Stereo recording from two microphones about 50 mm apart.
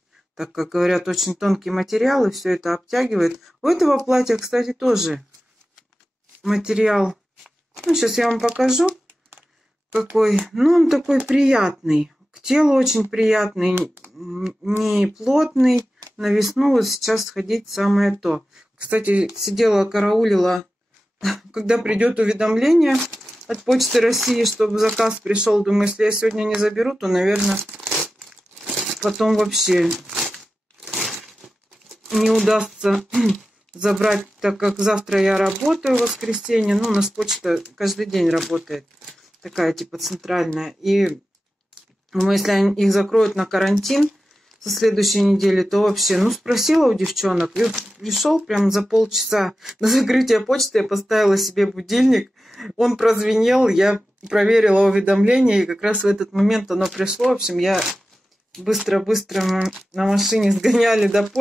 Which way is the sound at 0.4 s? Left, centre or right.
Centre.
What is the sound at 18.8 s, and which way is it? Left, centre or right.
Speech, right.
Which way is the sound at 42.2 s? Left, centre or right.
Centre.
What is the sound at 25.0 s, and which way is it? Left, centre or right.
Speech, centre.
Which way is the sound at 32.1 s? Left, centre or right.
Centre.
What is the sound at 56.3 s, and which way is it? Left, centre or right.
Speech, centre.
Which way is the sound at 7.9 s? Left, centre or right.
Centre.